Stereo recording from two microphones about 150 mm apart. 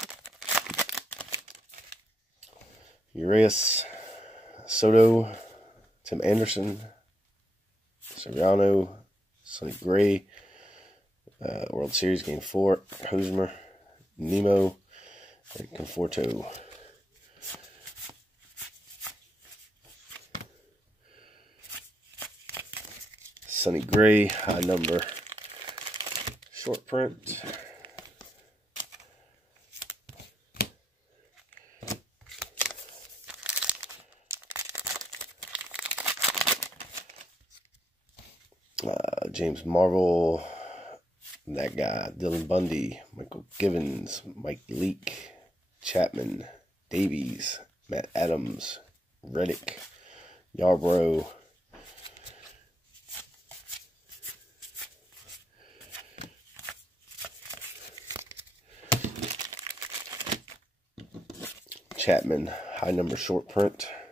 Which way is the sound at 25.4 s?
40° right (ahead or behind).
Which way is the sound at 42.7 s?
5° right (ahead or behind).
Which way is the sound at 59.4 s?
25° right (ahead or behind).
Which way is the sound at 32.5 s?
10° left (ahead or behind).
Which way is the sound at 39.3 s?
5° right (ahead or behind).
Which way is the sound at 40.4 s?
50° left (ahead or behind).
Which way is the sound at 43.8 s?
5° left (ahead or behind).